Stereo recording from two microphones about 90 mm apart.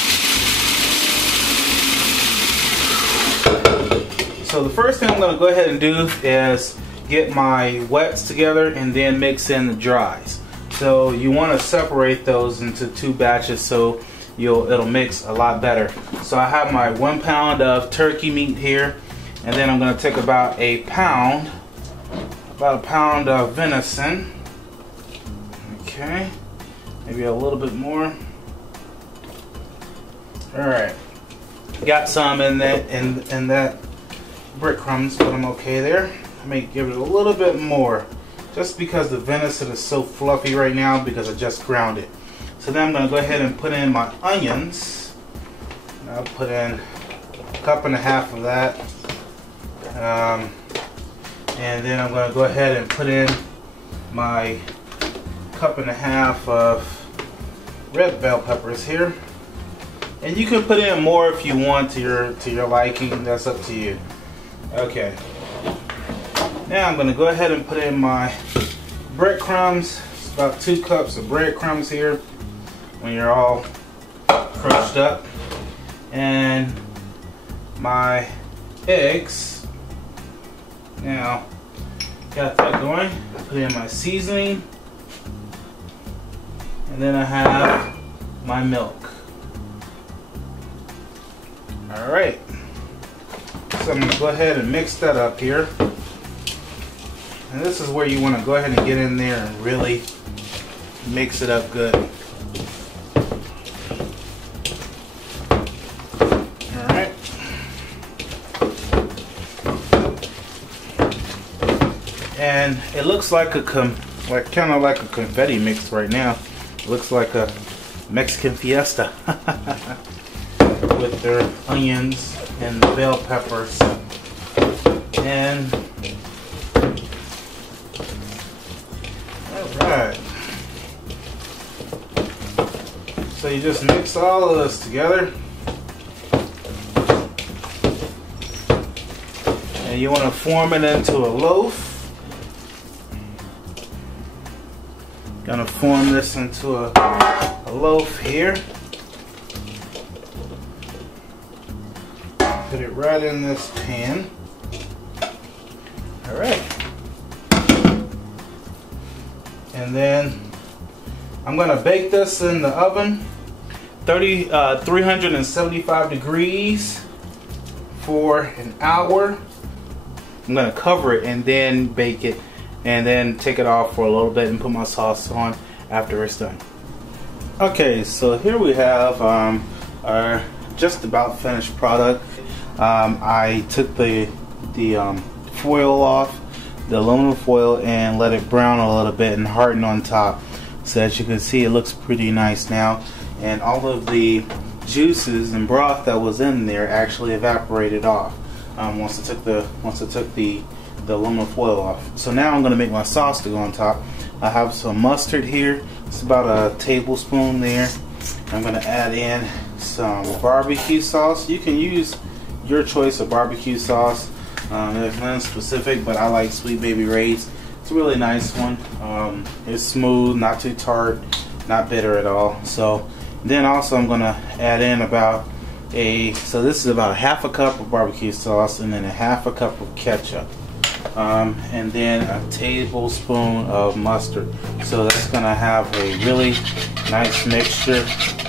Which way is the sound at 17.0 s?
15° right (ahead or behind).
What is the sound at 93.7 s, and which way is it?
Speech, 10° left (ahead or behind).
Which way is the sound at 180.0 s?
10° left (ahead or behind).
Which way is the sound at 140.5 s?
10° right (ahead or behind).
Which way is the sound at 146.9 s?
5° left (ahead or behind).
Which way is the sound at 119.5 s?
20° right (ahead or behind).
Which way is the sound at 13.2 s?
15° right (ahead or behind).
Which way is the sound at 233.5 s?
20° left (ahead or behind).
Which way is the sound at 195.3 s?
20° left (ahead or behind).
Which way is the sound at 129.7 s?
Centre (ahead or behind).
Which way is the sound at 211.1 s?
20° left (ahead or behind).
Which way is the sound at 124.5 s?
5° left (ahead or behind).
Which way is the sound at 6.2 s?
5° left (ahead or behind).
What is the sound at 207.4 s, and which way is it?
Speech, 10° left (ahead or behind).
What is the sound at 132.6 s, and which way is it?
Stir, 5° left (ahead or behind).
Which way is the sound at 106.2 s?
5° left (ahead or behind).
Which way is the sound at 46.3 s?
5° left (ahead or behind).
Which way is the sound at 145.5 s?
20° right (ahead or behind).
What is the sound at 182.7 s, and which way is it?
Speech, 10° left (ahead or behind).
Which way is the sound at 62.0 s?
5° left (ahead or behind).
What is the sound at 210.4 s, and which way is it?
Speech, 5° left (ahead or behind).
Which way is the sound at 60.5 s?
10° right (ahead or behind).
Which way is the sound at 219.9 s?
25° left (ahead or behind).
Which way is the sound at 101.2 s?
15° right (ahead or behind).